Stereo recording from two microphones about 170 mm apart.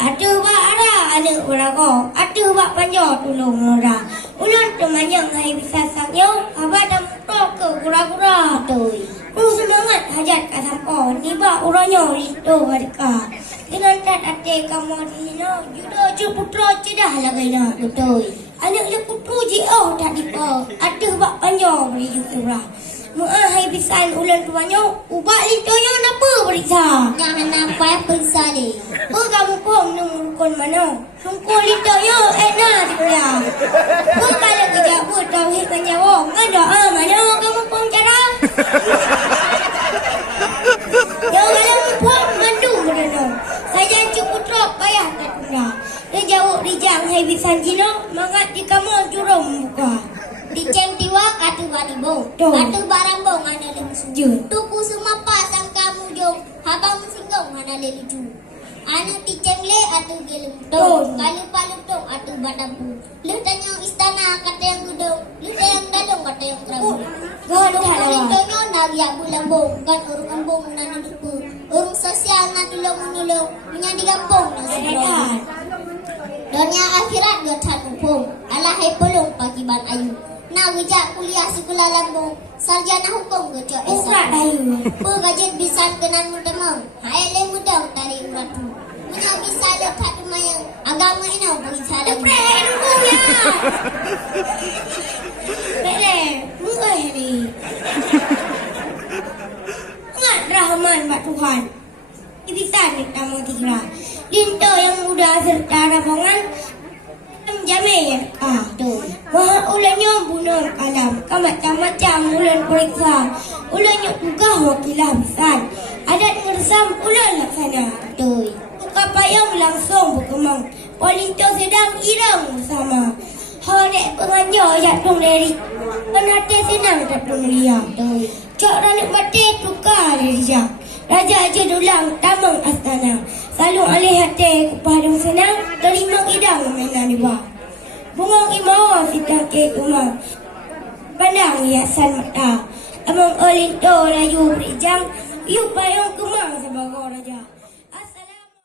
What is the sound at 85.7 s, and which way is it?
A woman's voice, 30° right (ahead or behind).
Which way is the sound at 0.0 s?
40° right (ahead or behind).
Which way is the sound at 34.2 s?
30° right (ahead or behind).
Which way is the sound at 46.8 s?
35° right (ahead or behind).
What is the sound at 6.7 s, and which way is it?
A woman's voice, 35° right (ahead or behind).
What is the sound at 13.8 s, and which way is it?
A woman's voice, 30° right (ahead or behind).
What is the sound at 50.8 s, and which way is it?
A woman's voice, 35° right (ahead or behind).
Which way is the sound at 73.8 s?
35° right (ahead or behind).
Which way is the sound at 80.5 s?
30° right (ahead or behind).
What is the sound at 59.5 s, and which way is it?
A woman's voice, 35° right (ahead or behind).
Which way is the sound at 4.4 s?
35° right (ahead or behind).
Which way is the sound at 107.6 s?
35° right (ahead or behind).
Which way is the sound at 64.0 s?
30° right (ahead or behind).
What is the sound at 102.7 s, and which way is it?
A woman's voice, 35° right (ahead or behind).